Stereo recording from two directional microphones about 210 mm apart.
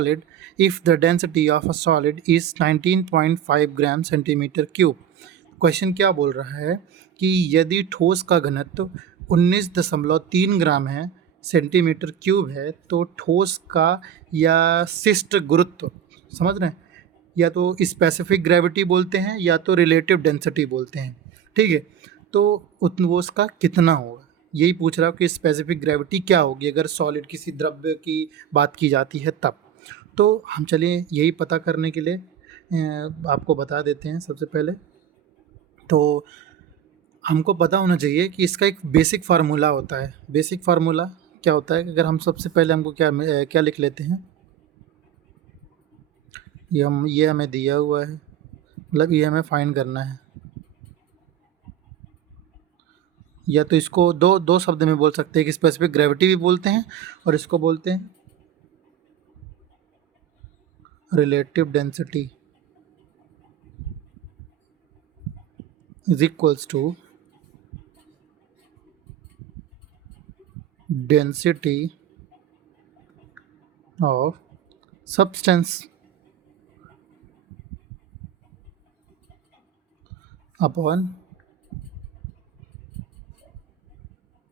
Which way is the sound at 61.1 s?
55° right (ahead or behind).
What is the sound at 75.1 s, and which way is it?
Speech, 55° right (ahead or behind).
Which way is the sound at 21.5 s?
55° right (ahead or behind).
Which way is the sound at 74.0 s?
50° right (ahead or behind).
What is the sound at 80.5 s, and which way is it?
Speech, 55° right (ahead or behind).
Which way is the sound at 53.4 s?
55° right (ahead or behind).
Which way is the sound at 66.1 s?
55° right (ahead or behind).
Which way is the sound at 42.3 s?
55° right (ahead or behind).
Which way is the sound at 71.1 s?
55° right (ahead or behind).